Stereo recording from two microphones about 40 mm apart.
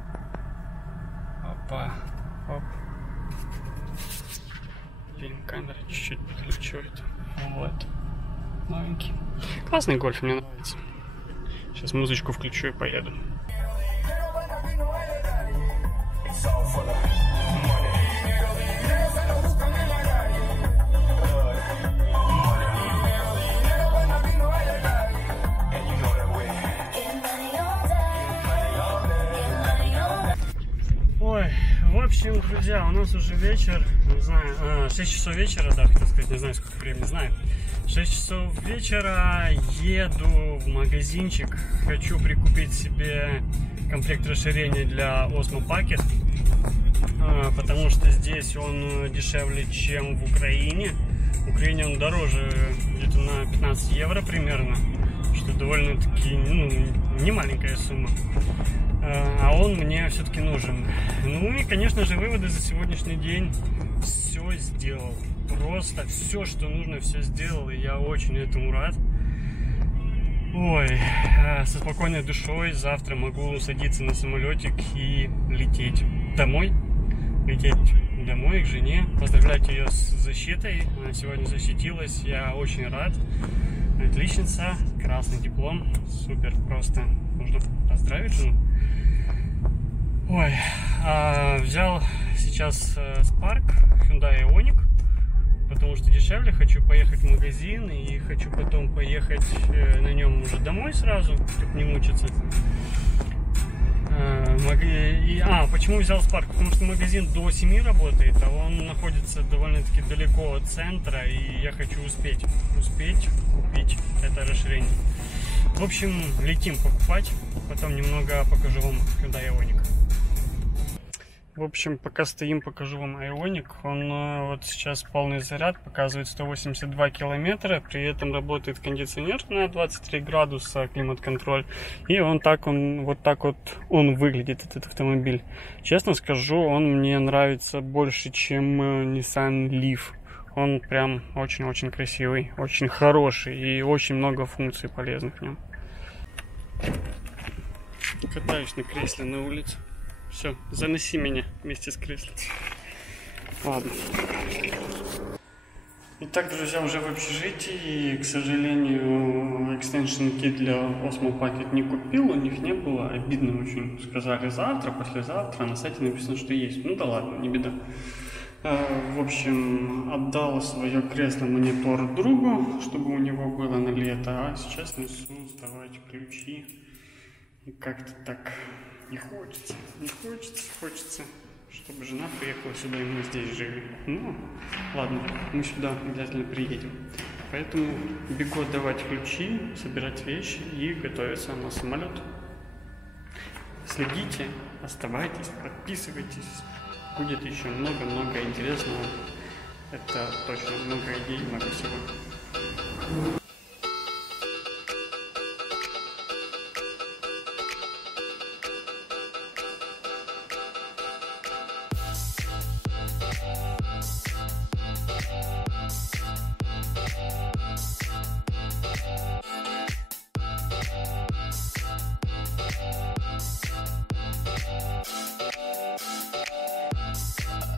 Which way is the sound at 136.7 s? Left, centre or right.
Right.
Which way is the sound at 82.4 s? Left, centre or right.
Centre.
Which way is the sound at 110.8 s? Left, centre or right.
Centre.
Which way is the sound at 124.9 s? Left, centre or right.
Right.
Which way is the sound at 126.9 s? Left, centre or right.
Right.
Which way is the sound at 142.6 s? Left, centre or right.
Right.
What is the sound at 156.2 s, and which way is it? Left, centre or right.
A man's voice, centre.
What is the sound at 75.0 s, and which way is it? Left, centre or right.
Speech, right.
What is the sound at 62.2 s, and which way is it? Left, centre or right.
Speech, centre.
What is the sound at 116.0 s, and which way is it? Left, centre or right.
Speech, centre.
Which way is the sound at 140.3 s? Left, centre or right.
Right.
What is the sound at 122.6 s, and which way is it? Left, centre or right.
Speech, right.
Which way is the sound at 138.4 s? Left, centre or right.
Right.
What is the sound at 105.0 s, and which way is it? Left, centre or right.
Speech, right.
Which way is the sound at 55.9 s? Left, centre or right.
Centre.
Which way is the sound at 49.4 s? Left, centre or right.
Centre.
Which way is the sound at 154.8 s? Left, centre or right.
Centre.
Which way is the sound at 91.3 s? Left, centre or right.
Centre.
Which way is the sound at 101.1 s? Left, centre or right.
Right.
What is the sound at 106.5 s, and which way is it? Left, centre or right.
Speech, right.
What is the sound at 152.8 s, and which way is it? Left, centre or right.
Mechanisms, centre.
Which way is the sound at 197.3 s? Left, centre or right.
Centre.